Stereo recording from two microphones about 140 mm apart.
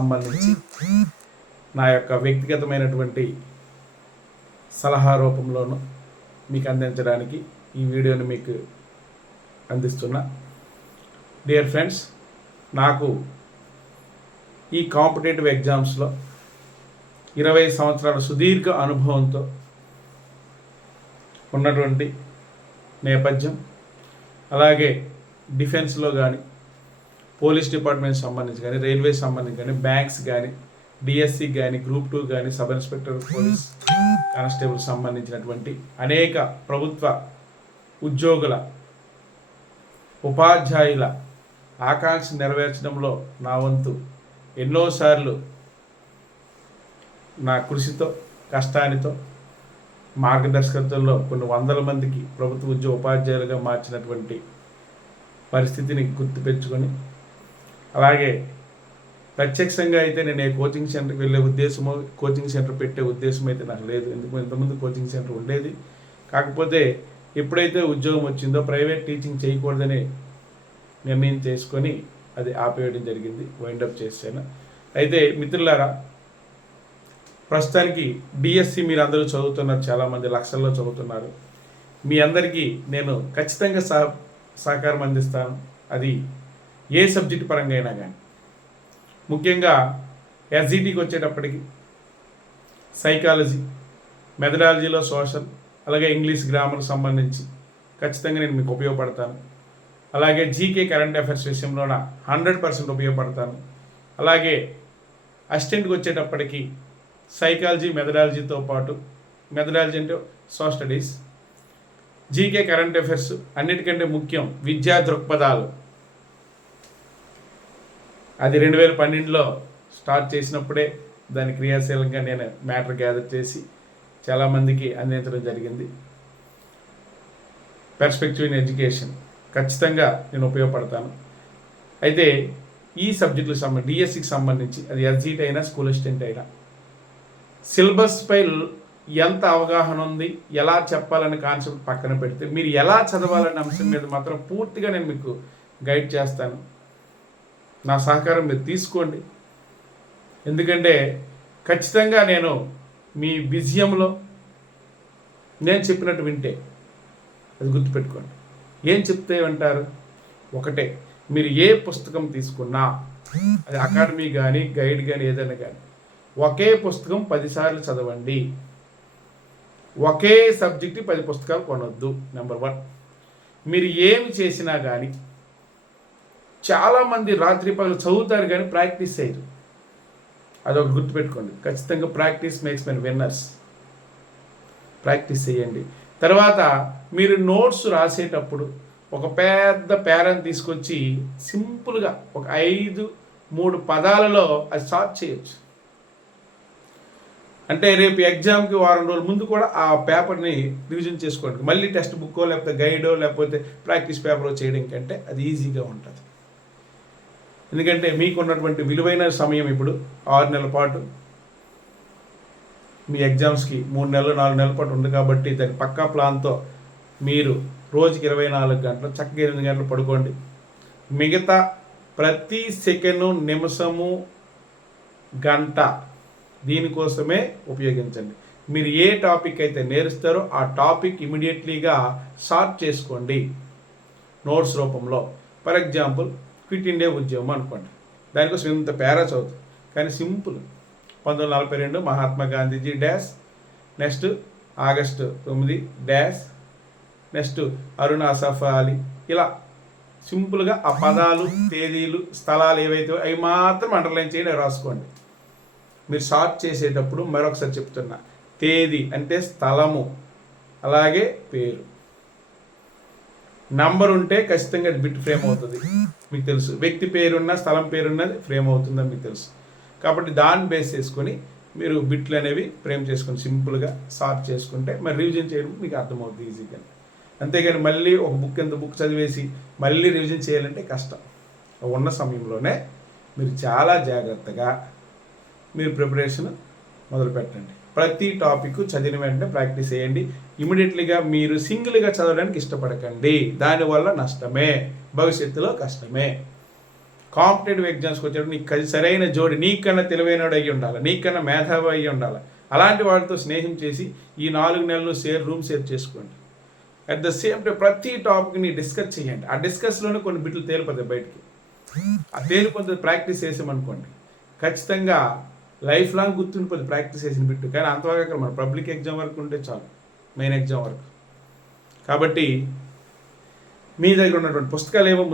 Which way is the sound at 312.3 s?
10° right (ahead or behind).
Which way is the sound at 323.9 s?
20° right (ahead or behind).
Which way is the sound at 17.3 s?
10° right (ahead or behind).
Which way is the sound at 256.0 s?
20° right (ahead or behind).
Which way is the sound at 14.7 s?
15° right (ahead or behind).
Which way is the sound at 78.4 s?
10° right (ahead or behind).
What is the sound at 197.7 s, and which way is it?
A man's voice, 10° right (ahead or behind).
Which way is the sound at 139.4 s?
15° right (ahead or behind).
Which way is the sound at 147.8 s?
10° right (ahead or behind).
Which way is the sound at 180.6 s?
15° right (ahead or behind).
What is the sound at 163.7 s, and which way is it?
A man's voice, 10° right (ahead or behind).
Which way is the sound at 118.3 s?
10° right (ahead or behind).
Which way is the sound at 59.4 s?
15° right (ahead or behind).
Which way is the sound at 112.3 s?
10° right (ahead or behind).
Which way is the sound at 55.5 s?
10° right (ahead or behind).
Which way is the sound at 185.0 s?
10° right (ahead or behind).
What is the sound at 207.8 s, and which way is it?
A man's voice, 15° right (ahead or behind).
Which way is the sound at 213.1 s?
20° right (ahead or behind).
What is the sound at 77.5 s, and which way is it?
Speech, 20° right (ahead or behind).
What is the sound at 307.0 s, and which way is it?
Speech, 5° right (ahead or behind).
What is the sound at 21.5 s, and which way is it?
A man's voice, 10° right (ahead or behind).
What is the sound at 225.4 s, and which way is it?
Speech, 10° right (ahead or behind).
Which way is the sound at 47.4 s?
10° right (ahead or behind).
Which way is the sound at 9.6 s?
15° right (ahead or behind).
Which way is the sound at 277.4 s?
15° right (ahead or behind).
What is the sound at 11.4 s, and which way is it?
A man's voice, 10° right (ahead or behind).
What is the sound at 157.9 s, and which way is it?
Speech, 15° right (ahead or behind).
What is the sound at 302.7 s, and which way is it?
Speech, 10° right (ahead or behind).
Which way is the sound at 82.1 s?
15° right (ahead or behind).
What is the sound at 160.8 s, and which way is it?
Speech, 10° right (ahead or behind).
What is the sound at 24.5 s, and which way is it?
A man's voice, 10° right (ahead or behind).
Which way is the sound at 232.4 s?
15° right (ahead or behind).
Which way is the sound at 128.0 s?
10° right (ahead or behind).